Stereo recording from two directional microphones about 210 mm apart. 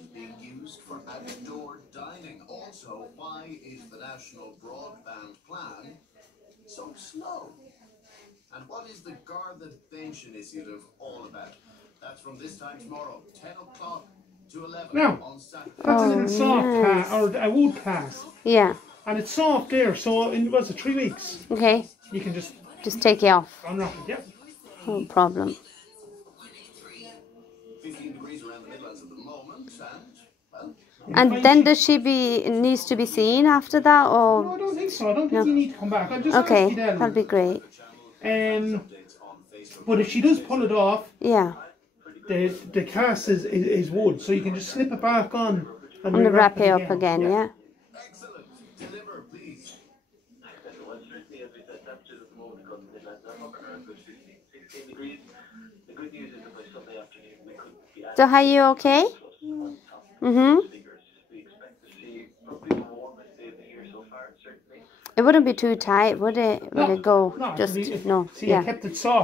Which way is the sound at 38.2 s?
5° right (ahead or behind).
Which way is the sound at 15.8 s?
15° left (ahead or behind).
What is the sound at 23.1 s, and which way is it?
Speech, 10° left (ahead or behind).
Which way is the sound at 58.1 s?
10° left (ahead or behind).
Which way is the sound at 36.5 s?
5° left (ahead or behind).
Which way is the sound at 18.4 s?
10° left (ahead or behind).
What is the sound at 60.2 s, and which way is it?
Speech, 10° left (ahead or behind).